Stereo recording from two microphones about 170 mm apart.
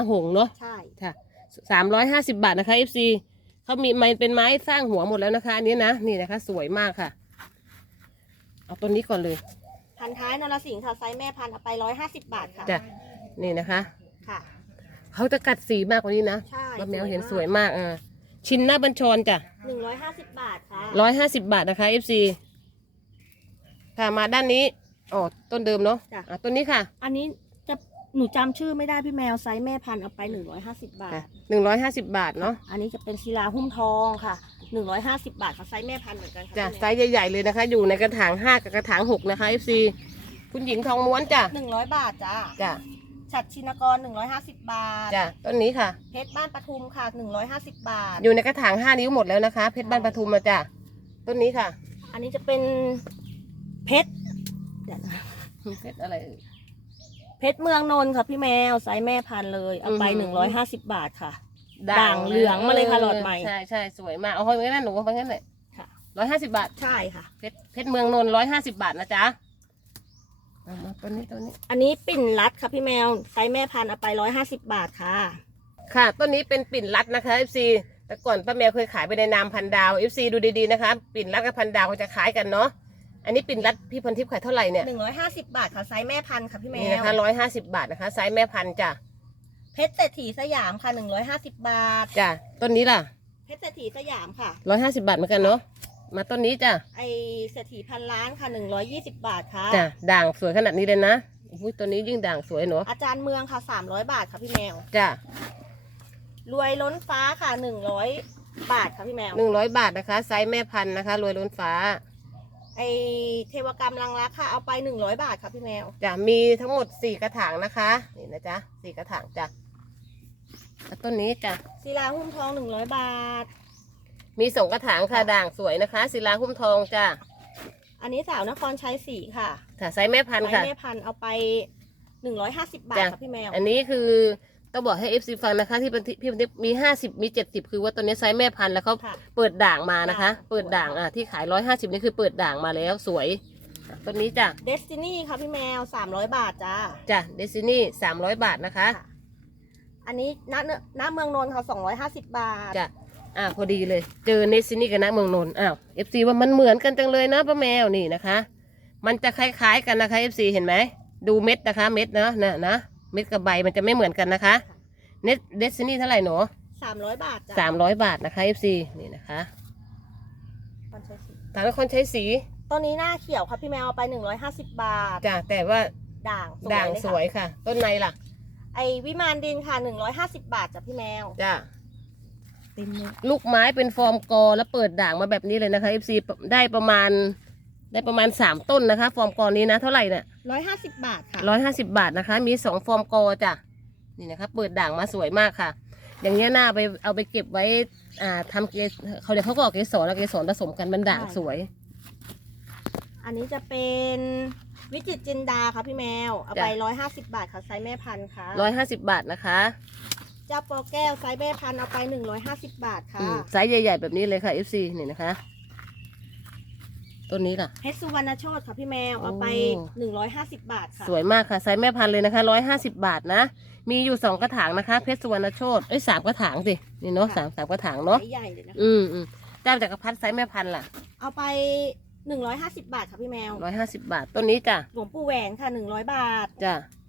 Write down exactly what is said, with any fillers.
หงเนาะใช่ค่ะสามร้อยห้าสิบบาทนะคะ เอฟ ซี เขามีมันเป็นไม้สร้างหัวหมดแล้วนะคะอันนี้นะนี่นะคะสวยมากค่ะเอาตัวนี้ก่อนเลยพันท้ายนรสิงห์ค่ะไซส์แม่พันเอาไปร้อยห้าสิบบาทค่ะจ้ะนี่นะคะค่ะเขาจะกัดสีมากกว่านี้นะใช่ป้าแมวเห็นสวยมากอ่าชิ้นหน้าบัญชรจ้ะหนึ่งร้อยห้าสิบบาทค่ะร้อยห้าสิบบาทนะคะ เอฟ ซี ค่ะมาด้านนี้อ๋อต้นเดิมเนาะจ้ะอ่ะต้นนี้ค่ะอันนี้จะหนูจำชื่อไม่ได้พี่แมวไซส์แม่พันเอาไปหนึ่งร้อยห้าสิบบาทหนึ่งร้อยห้าสิบบาทเนาะอันนี้จะเป็นศิลาหุ้มทองค่ะหนึ่งร้อยห้าสิบบาทค่ะไซส์แม่พันเหมือนกันค่ะจ้ะไซส์ใหญ่ๆเลยนะคะอยู่ในกระถางห้ากับกระถางหกนะคะ เอฟ ซี คุณหญิงทองม้วนจ้ะหนึ่งร้อยบาทจ้ะจ้ะฉัตรชินกรหนึ่งร้อยห้าสิบบาทจ้ะต้นนี้ค่ะเพชรบ้านปทุมค่ะหนึ่งร้อยห้าสิบบาทอยู่ในกระถางห้านิ้วหมดแล้วนะคะเพชรบ้านปทุมมาจ้ะต้นนี้ค่ะอันนี้จะเป็นเพชรเดี๋ยวนะเพชรอะไรเพชรเมืองนนท์ค่ะพี่แมวไซส์แม่พันเลยเอาไปหนึ่งร้อยห้าสิบบาทค่ะด่างเหลืองมาเลยค่ะหลอดใหม่ใช่ใช่สวยมากเอาไปงั้นหนูไปงั้นเลยค่ะร้อยห้าสิบบาทใช่ค่ะเพชรเพชรเมืองนนท์ร้อยห้าสิบบาทนะจ๊ะมาตัวนี้ตัวนี้อันนี้ปิ่นรัดค่ะพี่แมวไซส์แม่พันเอาไปร้อยห้าสิบบาทค่ะค่ะต้นนี้เป็นปิ่นรัดนะคะ เอฟ ซี แต่ก่อนป้าแมวเคยขายไปในนามพันดาว เอฟ ซี ดูดีๆนะคะปิ่นรัดกับพันดาวเขาจะขายกันเนาะอันนี้ปิ่นรัดพี่พรทิพย์ขายเท่าไหร่เนี่ยหนึ่งร้อยห้าสิบบาทค่ะไซส์แม่พันค่ะพี่แมวนี่นะคะร้อยห้าสิบบาทนะคะไซส์แม่พันจ้ะเพชรเศรษฐีสยามค่ะหนึ่งร้อยห้าสิบบาทจ้ะต้นนี้ล่ะเพชรเศรษฐีสยามค่ะร้อยห้าสิบบาทเหมือนกันเนาะมาต้นนี้จ้ะไอเศรษฐีพันล้านค่ะหนึ่งร้อยยี่สิบบาทค่ะจ้ะด่างสวยขนาดนี้เลยนะอุ้ยตัวนี้ยิ่งด่างสวยเนาะอาจารย์เมืองค่ะสามร้อยบาทค่ะพี่แมวจ้ะรวยล้นฟ้าค่ะหนึ่งร้อยบาทค่ะพี่แมวหนึ่งร้อยบาทนะคะไซส์แม่พันนะคะรวยล้นฟ้าไอเทวกรรมลังรักค่ะเอาไปหนึ่งร้อยบาทค่ะพี่แมวจ้ะมีทั้งหมดสี่กระถางนะคะนี่นะจ๊ะสี่กระถางจ้ะต้นนี้จ้ะศิลาหุ้มทองหนึ่งร้อยบาทมีสองกระถางค่ะด่างสวยนะคะศิลาหุ้มทองจ้ะอันนี้สาวนครชัยศรีค่ะค่ะไซส์แม่พันค่ะไซส์แม่พันเอาไปหนึ่งร้อยห้าสิบบาทค่ะพี่แมวอันนี้คือต้องบอกให้ เอฟ ซี ฟังนะคะที่พี่พี่มีห้าสิบมีเจ็ดสิบคือว่าตัวนี้ไซส์แม่พันแล้วเขาเปิดด่างมานะคะเปิดด่างอ่ะที่ขายร้อยห้าสิบนี่คือเปิดด่างมาแล้วสวยต้นนี้จ้ะเดสตินีค่ะพี่แมวสามร้อยบาทจ้ะจ้ะเดสตินีสามร้อยบาทนะคะอันนี้ณณเมืองนนท์ค่ะสองร้อยห้าสิบบาทจ้ะอ่าพอดีเลยเจอเดสตินีกับณเมืองนนท์อ้าว เอฟ ซี ว่ามันเหมือนกันจังเลยนะป้าแมวนี่นะคะมันจะคล้ายๆกันนะคะ เอฟ ซี เห็นไหมดูเม็ดนะคะเม็ดนะนะนะเม็ดกับใบมันจะไม่เหมือนกันนะคะเน็ตเดสตินีเท่าไหร่หนูสามร้อยบาทจ้ะสามร้อยบาทนะคะ เอฟ ซี นี่นะคะทางนครชัยศรีต้นนี้หน้าเขียวค่ะพี่แมวเอาไปหนึ่งร้อยห้าสิบบาทจ้ะแต่ว่าด่างด่างสวยค่ะต้นในล่ะไอวิมานดินค่ะหนึ่งร้อยห้าสิบบาทจ้ะพี่แมวจ้ะลูกไม้เป็นฟอร์มกอแล้วเปิดด่างมาแบบนี้เลยนะคะ เอฟ ซี ได้ประมาณได้ประมาณสามต้นนะคะฟอร์มกอนี้นะเท่าไหร่เนี่ยร้อยห้าสิบบาทค่ะร้อยห้าสิบบาทนะคะมีสองฟอร์มกอจ้ะนี่นะคะเปิดด่างมาสวยมากค่ะอย่างเงี้ยหน้าไปเอาไปเก็บไว้อ่าทำเกสเขาเดี๋ยวเขาก็ออกเกสรแล้วเกสรผสมกันมันด่างสวยอันนี้จะเป็นวิจิตรจินดาค่ะพี่แมวเอาไปร้อยห้าสิบบาทค่ะไซส์แม่พันธุ์ค่ะร้อยห้าสิบบาทนะคะเจ้าปอแก้วไซส์แม่พันธุ์เอาไปหนึ่งร้อยห้าสิบบาทค่ะไซส์ใหญ่ๆแบบนี้เลยค่ะ เอฟ ซี นี่นะคะต้นนี้ล่ะเพชรสุวรรณโชติค่ะพี่แมวเอาไปหนึ่งร้อยห้าสิบบาทค่ะสวยมากค่ะไซส์แม่พันธุ์เลยนะคะร้อยห้าสิบบาทนะมีอยู่สองกระถางนะคะเพชรสุวรรณโชติเอ้ยสามกระถางสินี่เนาะสามสามกระถางเนาะใหญ่เลยนะคะอืมอืมเจ้าจักรพรรดิไซส์แม่พันธุ์ล่ะเอาไปหนึ่งร้อยห้าสิบบาทค่ะพี่แมวร้อยห้าสิบบาทต้นนี้จ้ะหลวงปู่แหวนค่ะหนึ่งร้อยบาทจ้ะ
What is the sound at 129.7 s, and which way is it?
Speech, 10° left (ahead or behind).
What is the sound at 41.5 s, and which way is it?
A woman's voice, 50° left (ahead or behind).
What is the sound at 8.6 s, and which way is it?
Speech, 25° left (ahead or behind).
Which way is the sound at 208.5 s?
10° left (ahead or behind).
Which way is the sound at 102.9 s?
45° left (ahead or behind).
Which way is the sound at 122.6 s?
40° left (ahead or behind).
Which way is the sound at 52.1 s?
30° left (ahead or behind).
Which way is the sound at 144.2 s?
10° left (ahead or behind).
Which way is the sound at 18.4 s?
40° left (ahead or behind).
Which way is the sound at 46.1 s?
45° left (ahead or behind).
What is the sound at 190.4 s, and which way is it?
Speech, 50° left (ahead or behind).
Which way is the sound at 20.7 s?
40° left (ahead or behind).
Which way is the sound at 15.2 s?
10° left (ahead or behind).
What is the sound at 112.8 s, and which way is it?
Speech, 50° left (ahead or behind).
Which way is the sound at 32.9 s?
35° left (ahead or behind).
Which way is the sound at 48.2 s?
5° left (ahead or behind).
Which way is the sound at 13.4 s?
15° left (ahead or behind).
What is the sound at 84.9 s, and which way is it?
A woman's voice, 55° left (ahead or behind).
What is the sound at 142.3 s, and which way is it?
Speech, 20° left (ahead or behind).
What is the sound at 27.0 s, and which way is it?
A woman's voice, 40° left (ahead or behind).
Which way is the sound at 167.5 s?
5° left (ahead or behind).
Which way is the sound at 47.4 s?
45° left (ahead or behind).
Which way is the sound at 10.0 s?
50° left (ahead or behind).